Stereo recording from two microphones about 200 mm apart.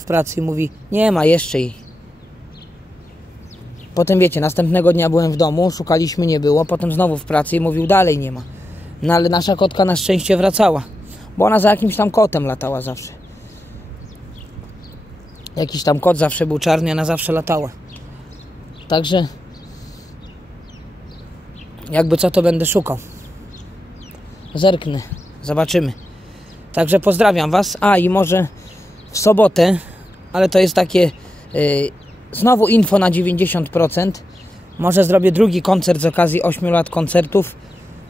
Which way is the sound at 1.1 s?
5° left (ahead or behind).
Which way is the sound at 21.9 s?
5° right (ahead or behind).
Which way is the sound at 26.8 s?
10° right (ahead or behind).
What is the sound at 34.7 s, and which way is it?
Speech, 10° right (ahead or behind).